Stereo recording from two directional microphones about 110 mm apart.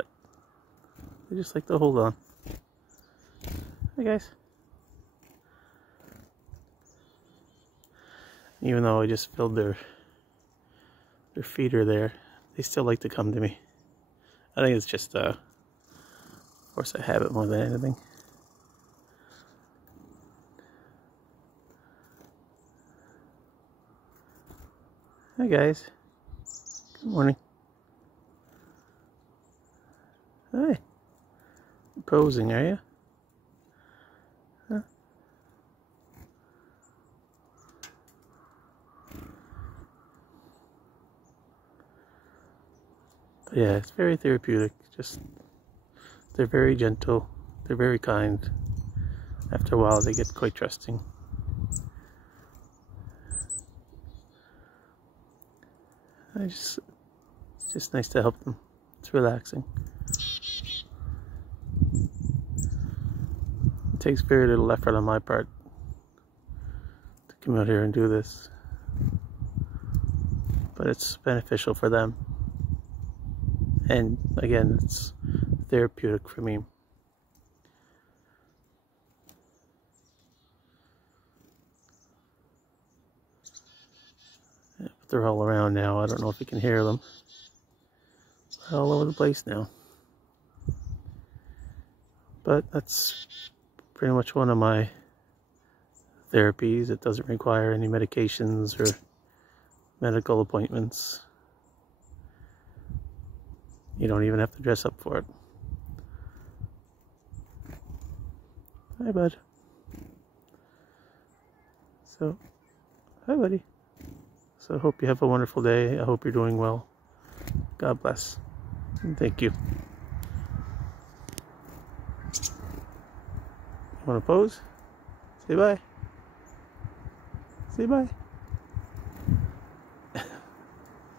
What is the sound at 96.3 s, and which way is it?
Speech, 15° left (ahead or behind).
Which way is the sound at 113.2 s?
15° left (ahead or behind).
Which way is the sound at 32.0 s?
15° left (ahead or behind).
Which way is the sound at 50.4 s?
15° left (ahead or behind).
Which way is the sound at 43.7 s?
15° left (ahead or behind).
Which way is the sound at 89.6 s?
35° left (ahead or behind).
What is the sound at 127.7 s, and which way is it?
Speech, centre (ahead or behind).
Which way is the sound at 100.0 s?
15° left (ahead or behind).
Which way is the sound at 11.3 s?
15° left (ahead or behind).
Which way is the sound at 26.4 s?
30° left (ahead or behind).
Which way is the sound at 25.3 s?
10° left (ahead or behind).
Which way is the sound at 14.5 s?
20° left (ahead or behind).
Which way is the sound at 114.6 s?
15° left (ahead or behind).